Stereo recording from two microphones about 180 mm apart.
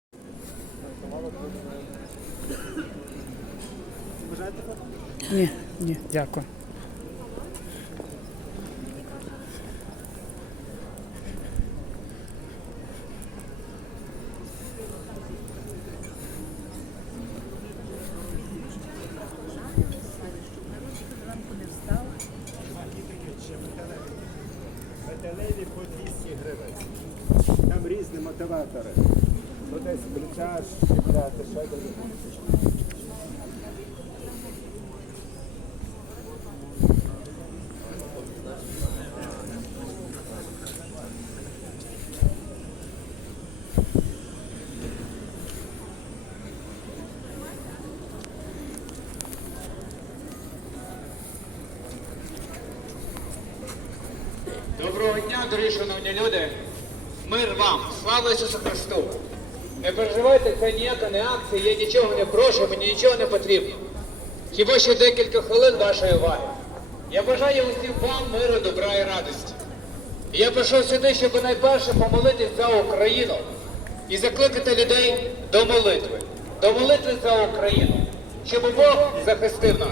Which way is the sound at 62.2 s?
5° left (ahead or behind).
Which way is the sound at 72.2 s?
Centre (ahead or behind).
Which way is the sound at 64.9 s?
Centre (ahead or behind).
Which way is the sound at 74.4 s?
5° left (ahead or behind).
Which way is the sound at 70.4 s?
Centre (ahead or behind).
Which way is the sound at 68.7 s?
Centre (ahead or behind).